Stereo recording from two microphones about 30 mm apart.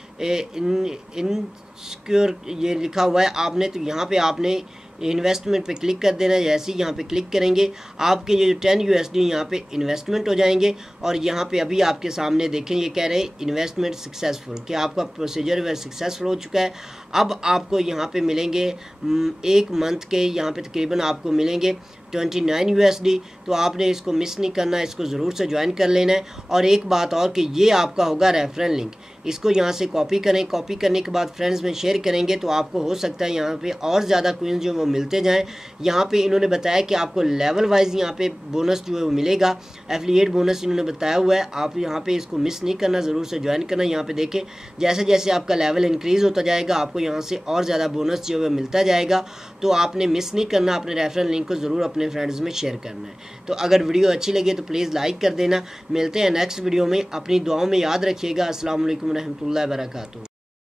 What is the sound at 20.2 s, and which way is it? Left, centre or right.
Speech, centre.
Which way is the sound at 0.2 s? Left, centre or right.
Centre.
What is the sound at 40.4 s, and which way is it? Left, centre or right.
Speech, centre.